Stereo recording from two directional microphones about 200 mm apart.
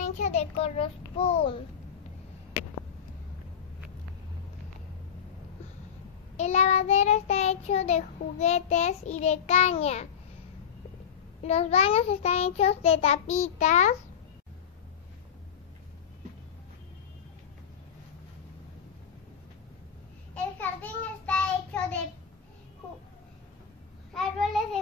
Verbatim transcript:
de Corospoon. El lavadero está hecho de juguetes y de caña. Los baños están hechos de tapitas. El jardín está hecho de árboles de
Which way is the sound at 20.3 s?
5° left (ahead or behind).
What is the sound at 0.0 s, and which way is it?
A child's voice, 35° left (ahead or behind).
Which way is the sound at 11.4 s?
30° left (ahead or behind).